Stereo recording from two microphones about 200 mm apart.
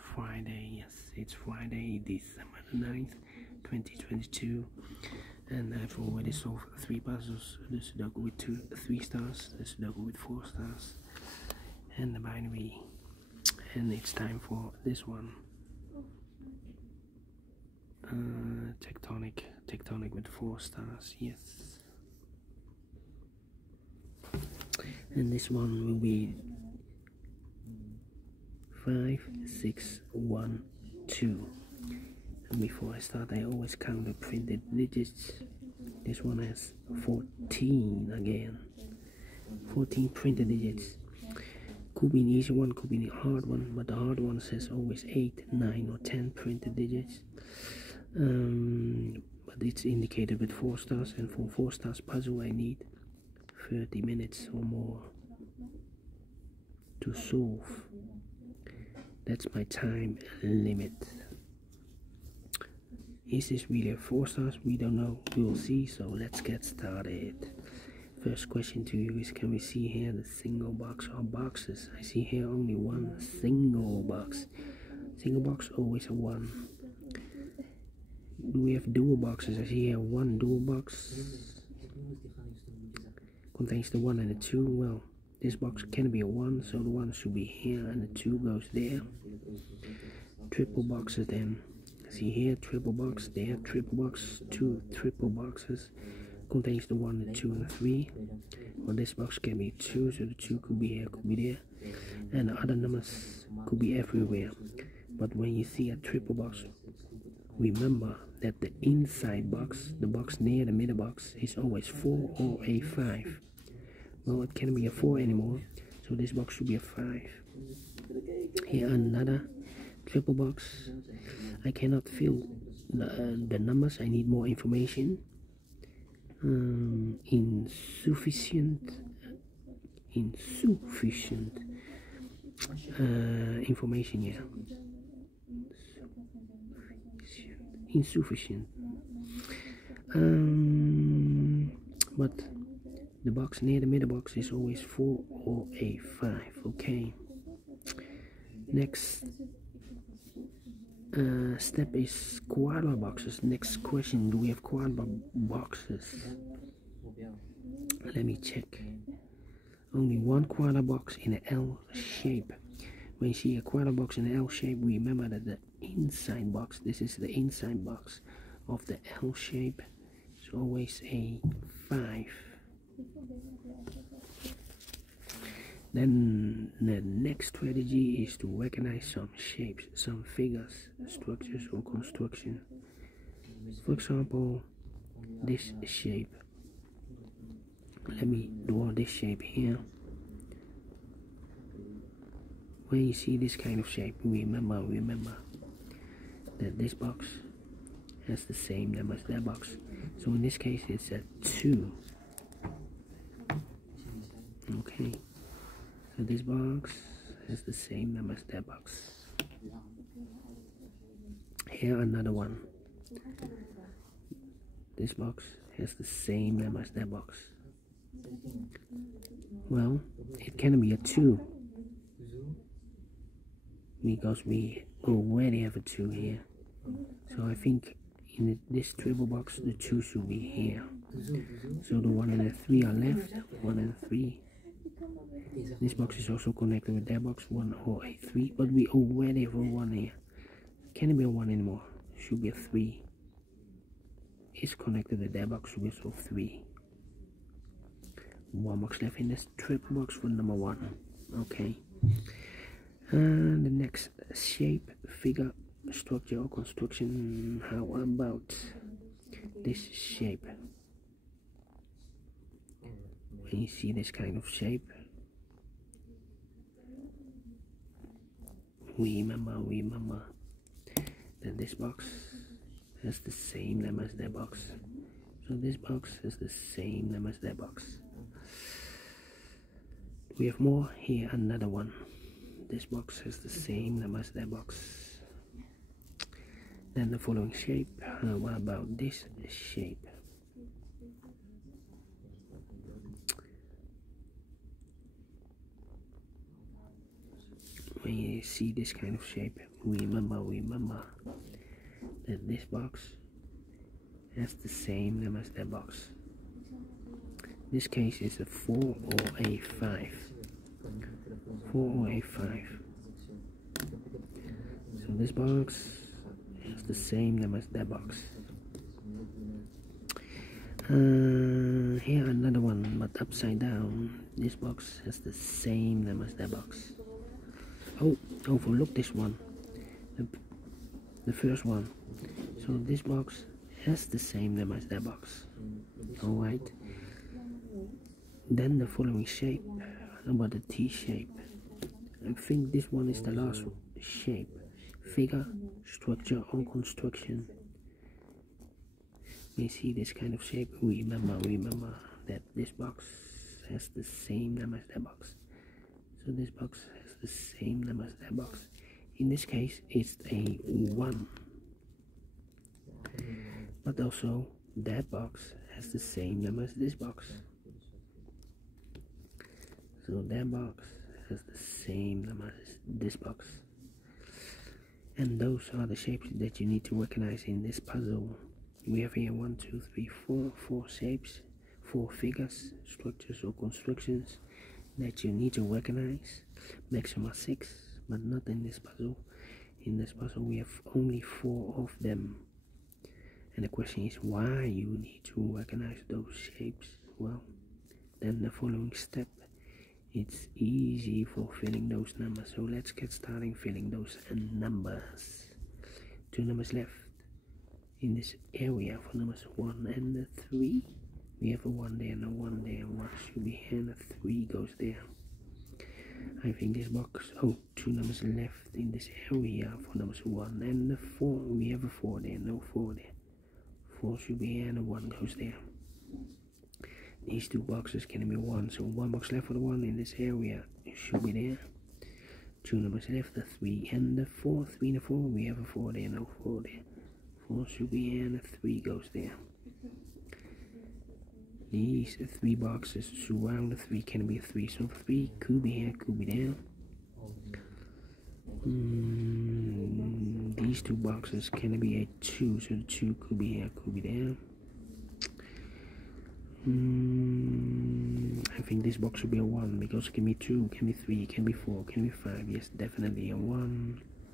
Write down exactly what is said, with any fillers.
Friday. Yes, it's Friday, December ninth, twenty twenty-two, and I've already solved three puzzles. The Sudoku with two, three stars, the Sudoku with four stars, and the binary. And it's time for this one. Uh, tectonic, tectonic with four stars. Yes. And this one will be five, six, one, two. And before I start, I always count the printed digits. This one has fourteen again. fourteen printed digits. Could be an easy one, could be a hard one, but the hard one says always eight, nine, or ten printed digits. Um, but it's indicated with four stars, and for four stars puzzle I need thirty minutes or more to solve. That's my time limit. Is this really a four stars? We don't know. We will see. So let's get started. First question to you is, can we see here the single box or boxes? I see here only one single box. Single box always a one. Do we have dual boxes? I see here one dual box. Contains the one and the two. Well, this box can be a one, so the one should be here and the two goes there. Triple boxes then. See here, triple box, there, triple box, two triple boxes. Contains the one, the two, and the three. Well, this box can be two, so the two could be here, could be there. And the other numbers could be everywhere. But when you see a triple box, remember that the inside box, the box near the middle box, is always four or a five. Well, it can't be a four anymore, so this box should be a five. Here another triple box. I cannot fill the, uh, the numbers, I need more information. Um, insufficient, insufficient uh, information, yeah. Insufficient. Um, but the box near the middle box is always four or a five. Okay. Next uh, step is quadra boxes. Next question: do we have quadra boxes? Let me check. Only one quadra box in an L shape. When you see a quadra box in an L shape, remember that the inside box, this is the inside box of the L shape, is always a five. Then the next strategy is to recognize some shapes, some figures, structures or construction. For example, this shape. Let me draw this shape here. When you see this kind of shape, remember, remember that this box has the same number as that box. So in this case, it's a two. Okay. So this box has the same number as that box. Here another one. This box has the same number as that box. Well, it can be a two, because we already have a two here. So I think in this triple box the two should be here. So the one and the three are left, one and three. This box is also connected with that box, one or a three, but we already have a one here. Can't be a one anymore, should be a three. is connected the deadbox switch of three. One box left in this trip box for number one. Okay. And the next shape, figure, structure or construction. How about this shape? When you see this kind of shape, remember, remember that this box has the same name as that box. So this box has the same name as that box. We have more here, another one. This box has the same name as that box. Then the following shape. Uh, what about this shape? When you see this kind of shape, remember, remember that this box has the same name as that box. This case is a four or a five. four or a five. So this box has the same name as that box. Uh, here another one, but upside down. This box has the same name as that box. Oh, overlook this one. The, the first one. So this box has the same name as that box. Alright. Then the following shape. About the T shape. I think this one is the last shape. Figure, structure or construction. When you see this kind of shape, remember, remember that this box has the same name as that box. So this box has the same name as that box. In this case, it's a one. But also, that box has the same name as this box. So that box has the same name as this box. And those are the shapes that you need to recognize in this puzzle. We have here one, two, three, four, four shapes, four figures, structures or constructions that you need to recognize. Maximum six, but not in this puzzle. In this puzzle we have only four of them. And the question is why you need to recognize those shapes. Well, then the following step. It's easy for filling those numbers, so let's get started filling those numbers. Two numbers left in this area for numbers one and the three. We have a one there and a one there. One should be here and a three goes there. I think this box. Oh, two numbers left in this area for numbers one and the four. We have a four there, no four there. Four should be here and a one goes there. These two boxes can be one, so one box left for the one in this area should be there. Two numbers left, the three and the four. Three and the four, we have a four there, no four there. Four should be here and a three goes there. These three boxes surround the three can be a three, so three could be here, could be there. Mm, these two boxes can be a two, so the two could be here, could be there. Mm, I think this box should be a one because it can be two, can be three, can be four, can be five. Yes, definitely a one.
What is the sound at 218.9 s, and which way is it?
Speech, 20° right (ahead or behind).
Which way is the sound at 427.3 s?
5° left (ahead or behind).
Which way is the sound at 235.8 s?
10° left (ahead or behind).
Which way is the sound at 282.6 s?
5° left (ahead or behind).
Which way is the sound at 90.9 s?
5° left (ahead or behind).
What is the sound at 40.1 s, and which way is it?
Speech, 5° left (ahead or behind).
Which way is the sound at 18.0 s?
5° right (ahead or behind).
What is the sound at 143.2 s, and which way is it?
Speech, 5° left (ahead or behind).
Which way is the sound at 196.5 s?
5° left (ahead or behind).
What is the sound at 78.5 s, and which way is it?
Speech, 5° left (ahead or behind).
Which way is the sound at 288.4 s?
15° left (ahead or behind).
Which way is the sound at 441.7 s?
5° left (ahead or behind).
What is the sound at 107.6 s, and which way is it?
Speech, 10° left (ahead or behind).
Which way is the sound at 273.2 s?
5° left (ahead or behind).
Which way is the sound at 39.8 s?
15° right (ahead or behind).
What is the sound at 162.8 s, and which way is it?
Speech, 5° left (ahead or behind).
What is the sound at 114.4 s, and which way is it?
Speech, 5° left (ahead or behind).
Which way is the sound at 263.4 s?
10° left (ahead or behind).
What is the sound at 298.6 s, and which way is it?
Speech, 5° left (ahead or behind).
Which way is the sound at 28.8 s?
5° left (ahead or behind).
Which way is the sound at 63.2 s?
5° left (ahead or behind).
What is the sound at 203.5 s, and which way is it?
Wood, 60° right (ahead or behind).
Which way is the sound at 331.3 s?
5° left (ahead or behind).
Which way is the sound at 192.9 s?
10° left (ahead or behind).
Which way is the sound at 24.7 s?
5° left (ahead or behind).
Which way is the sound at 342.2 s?
10° left (ahead or behind).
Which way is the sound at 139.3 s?
5° left (ahead or behind).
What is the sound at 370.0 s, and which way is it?
Speech, 10° left (ahead or behind).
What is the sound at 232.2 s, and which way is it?
Speech, 10° left (ahead or behind).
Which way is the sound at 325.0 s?
5° left (ahead or behind).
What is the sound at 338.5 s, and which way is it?
A man's voice, 5° left (ahead or behind).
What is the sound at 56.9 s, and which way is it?
Speech, 5° left (ahead or behind).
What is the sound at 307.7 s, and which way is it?
Speech, 5° left (ahead or behind).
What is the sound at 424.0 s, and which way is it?
Speech, 5° left (ahead or behind).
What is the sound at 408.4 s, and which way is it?
Speech, 5° left (ahead or behind).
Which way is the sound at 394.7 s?
5° left (ahead or behind).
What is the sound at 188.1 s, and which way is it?
Speech, 10° left (ahead or behind).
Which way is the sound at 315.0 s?
10° left (ahead or behind).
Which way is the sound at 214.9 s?
10° left (ahead or behind).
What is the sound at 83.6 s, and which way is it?
Speech, 5° left (ahead or behind).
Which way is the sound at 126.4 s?
5° left (ahead or behind).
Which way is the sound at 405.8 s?
5° left (ahead or behind).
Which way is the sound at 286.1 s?
5° left (ahead or behind).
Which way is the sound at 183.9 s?
10° left (ahead or behind).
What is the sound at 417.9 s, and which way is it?
Speech, 5° left (ahead or behind).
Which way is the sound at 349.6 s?
5° left (ahead or behind).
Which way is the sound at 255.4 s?
5° left (ahead or behind).